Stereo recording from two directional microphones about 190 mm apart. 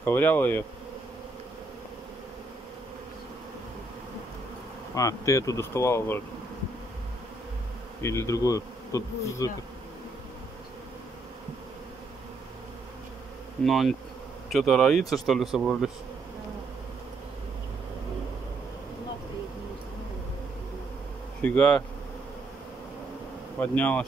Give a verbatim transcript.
Ковырял ее. А, ты эту доставала вроде. Или другую. Тут язык. Но они что-то роиться, что ли, собрались? Фига. Поднялась.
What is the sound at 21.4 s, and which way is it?
Bee, 5° left (ahead or behind).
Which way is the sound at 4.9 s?
15° left (ahead or behind).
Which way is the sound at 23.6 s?
10° left (ahead or behind).